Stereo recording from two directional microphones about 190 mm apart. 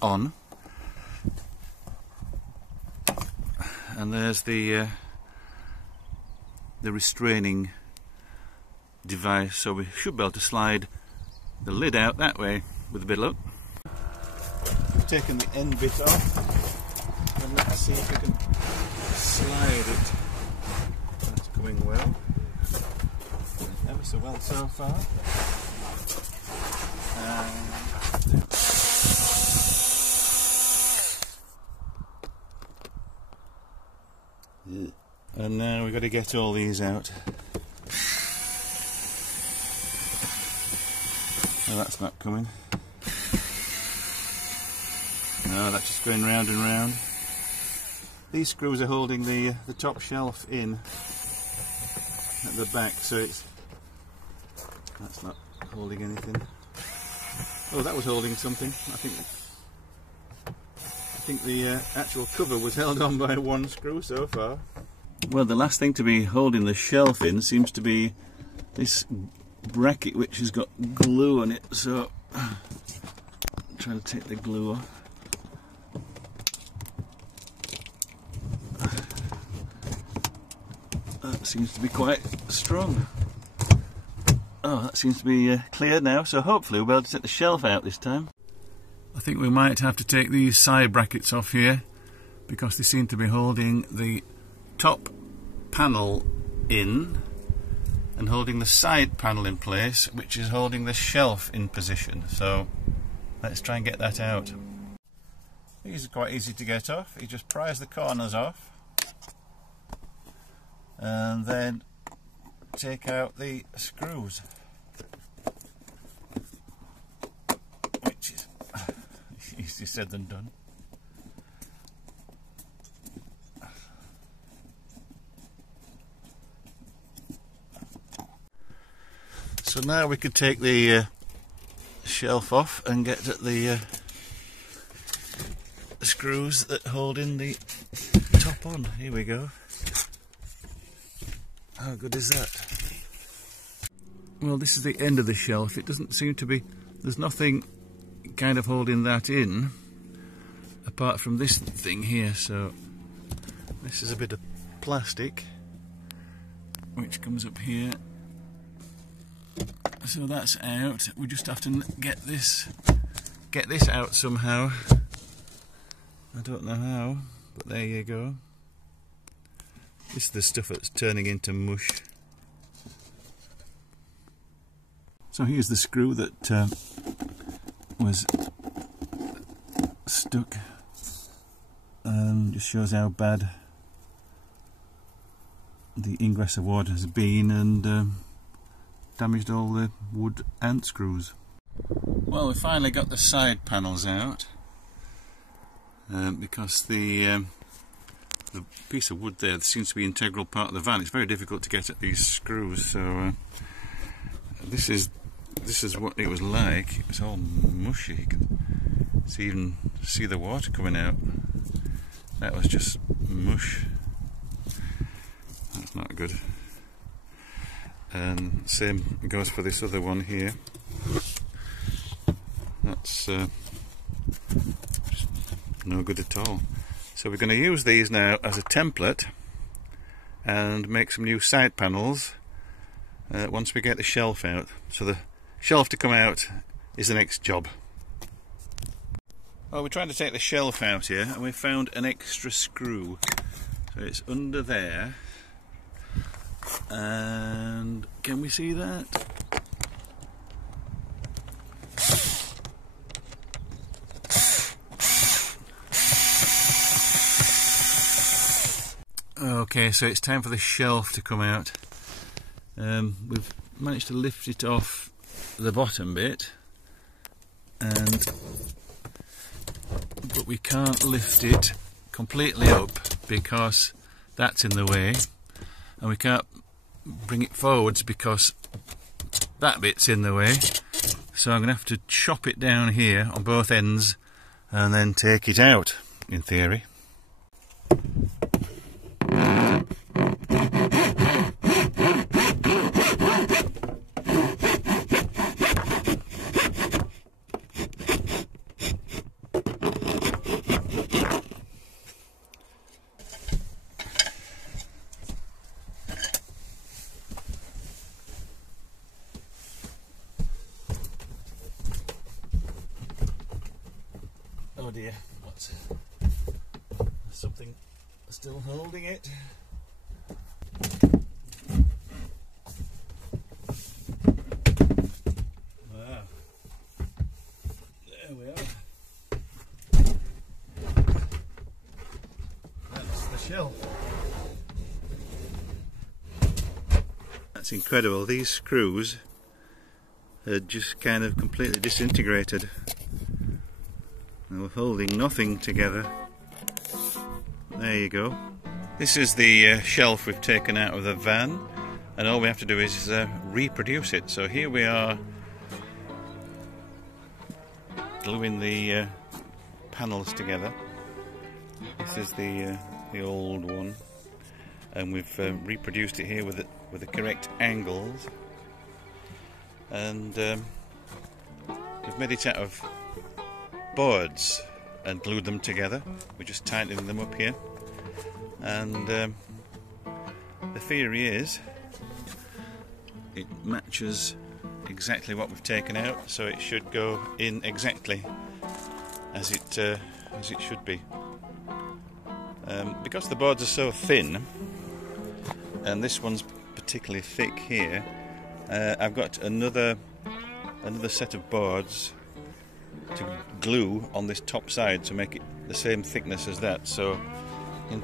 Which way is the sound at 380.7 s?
5° right (ahead or behind).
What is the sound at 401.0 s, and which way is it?
Speech, 5° right (ahead or behind).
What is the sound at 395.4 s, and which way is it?
Speech, 5° right (ahead or behind).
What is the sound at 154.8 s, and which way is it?
Speech, 20° right (ahead or behind).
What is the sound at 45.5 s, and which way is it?
Speech, 10° left (ahead or behind).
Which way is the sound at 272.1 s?
5° right (ahead or behind).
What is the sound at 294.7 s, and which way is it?
Sawing, 30° left (ahead or behind).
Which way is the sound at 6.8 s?
10° right (ahead or behind).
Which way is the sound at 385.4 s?
Centre (ahead or behind).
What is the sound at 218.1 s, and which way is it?
Speech, 15° right (ahead or behind).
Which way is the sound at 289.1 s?
30° left (ahead or behind).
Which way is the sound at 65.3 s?
5° right (ahead or behind).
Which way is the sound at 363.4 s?
10° right (ahead or behind).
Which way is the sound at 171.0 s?
Centre (ahead or behind).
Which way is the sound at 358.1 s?
5° right (ahead or behind).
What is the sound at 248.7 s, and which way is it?
Speech, 10° left (ahead or behind).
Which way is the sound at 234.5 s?
10° right (ahead or behind).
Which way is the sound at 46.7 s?
10° left (ahead or behind).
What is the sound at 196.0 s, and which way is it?
Speech, 20° right (ahead or behind).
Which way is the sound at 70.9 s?
5° right (ahead or behind).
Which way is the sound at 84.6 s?
10° right (ahead or behind).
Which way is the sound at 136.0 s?
5° right (ahead or behind).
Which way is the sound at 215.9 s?
10° right (ahead or behind).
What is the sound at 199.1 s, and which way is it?
Speech, 25° right (ahead or behind).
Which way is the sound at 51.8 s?
10° left (ahead or behind).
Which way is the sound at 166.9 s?
5° right (ahead or behind).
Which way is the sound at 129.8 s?
5° right (ahead or behind).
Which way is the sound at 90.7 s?
10° left (ahead or behind).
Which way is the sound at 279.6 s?
5° right (ahead or behind).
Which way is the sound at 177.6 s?
15° right (ahead or behind).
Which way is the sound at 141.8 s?
20° right (ahead or behind).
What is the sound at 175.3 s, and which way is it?
Speech, 15° right (ahead or behind).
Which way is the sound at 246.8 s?
Centre (ahead or behind).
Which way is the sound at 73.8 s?
5° right (ahead or behind).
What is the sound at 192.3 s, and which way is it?
Speech, 25° right (ahead or behind).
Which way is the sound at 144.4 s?
10° right (ahead or behind).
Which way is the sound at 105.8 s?
10° left (ahead or behind).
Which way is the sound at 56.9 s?
10° left (ahead or behind).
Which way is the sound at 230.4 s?
15° right (ahead or behind).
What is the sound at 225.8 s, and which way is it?
Speech, 15° right (ahead or behind).